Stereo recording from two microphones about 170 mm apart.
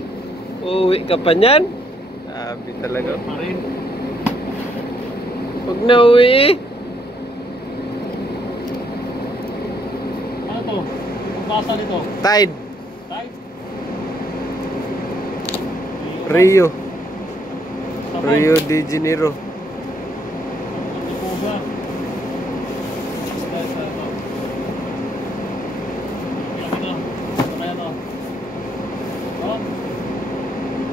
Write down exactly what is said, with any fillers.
Uuwi ka pa niyan? Sabi talaga. Huwag na uwi. Ano to? Ang basa nito? Tide. Tide? Rio. Rio de Janeiro.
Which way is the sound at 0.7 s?
35° left (ahead or behind).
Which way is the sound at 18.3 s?
15° left (ahead or behind).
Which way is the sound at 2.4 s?
15° left (ahead or behind).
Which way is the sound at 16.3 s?
15° left (ahead or behind).